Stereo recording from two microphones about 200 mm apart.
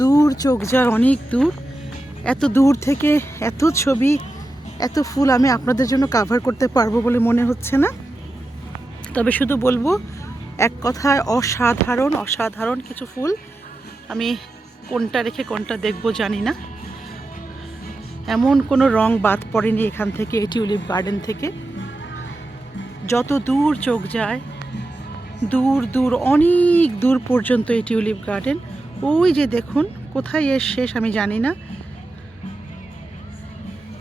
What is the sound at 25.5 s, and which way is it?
Speech, 10° left (ahead or behind).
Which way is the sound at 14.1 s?
Centre (ahead or behind).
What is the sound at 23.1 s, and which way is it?
Speech, 15° left (ahead or behind).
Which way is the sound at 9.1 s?
5° left (ahead or behind).